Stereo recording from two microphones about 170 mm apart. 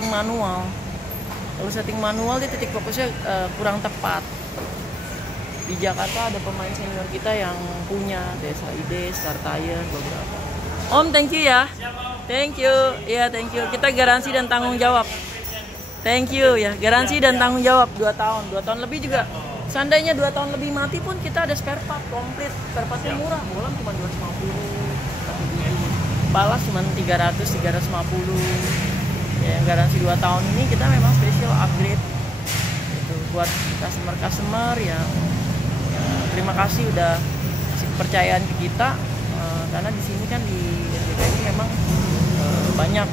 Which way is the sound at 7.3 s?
5° left (ahead or behind).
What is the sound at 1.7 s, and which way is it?
Speech, 10° right (ahead or behind).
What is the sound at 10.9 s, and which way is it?
Speech, 25° right (ahead or behind).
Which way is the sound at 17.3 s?
15° right (ahead or behind).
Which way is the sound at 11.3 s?
5° right (ahead or behind).